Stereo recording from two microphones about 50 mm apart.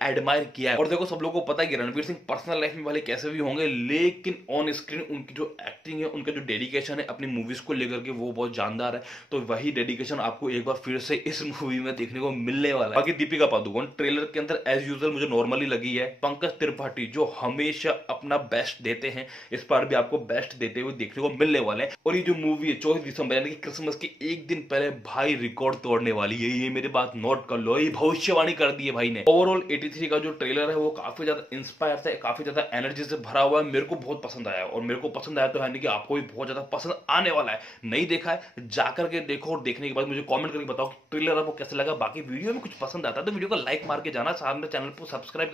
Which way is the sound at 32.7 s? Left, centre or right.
Centre.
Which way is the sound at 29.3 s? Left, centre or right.
Left.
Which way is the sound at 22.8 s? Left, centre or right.
Left.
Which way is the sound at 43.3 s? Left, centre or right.
Centre.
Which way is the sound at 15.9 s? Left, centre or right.
Left.